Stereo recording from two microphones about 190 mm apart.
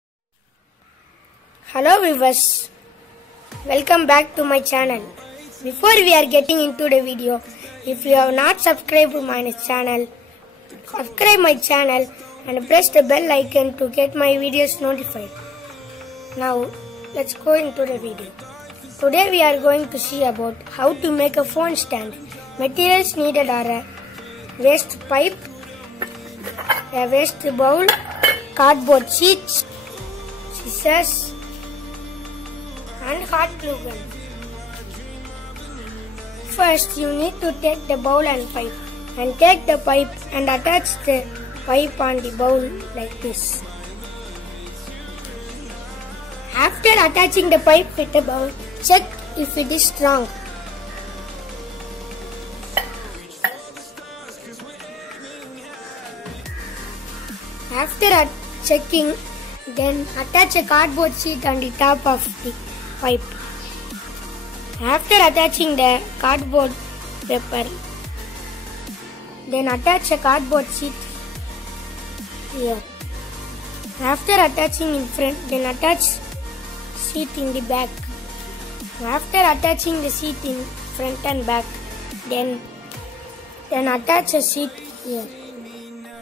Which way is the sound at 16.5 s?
Centre (ahead or behind).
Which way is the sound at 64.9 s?
15° left (ahead or behind).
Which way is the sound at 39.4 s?
15° left (ahead or behind).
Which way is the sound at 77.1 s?
5° left (ahead or behind).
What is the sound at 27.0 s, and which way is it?
Speech, 15° left (ahead or behind).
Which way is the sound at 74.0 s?
10° left (ahead or behind).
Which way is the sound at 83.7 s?
10° left (ahead or behind).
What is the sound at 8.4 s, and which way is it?
A woman's voice, 10° left (ahead or behind).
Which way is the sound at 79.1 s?
15° left (ahead or behind).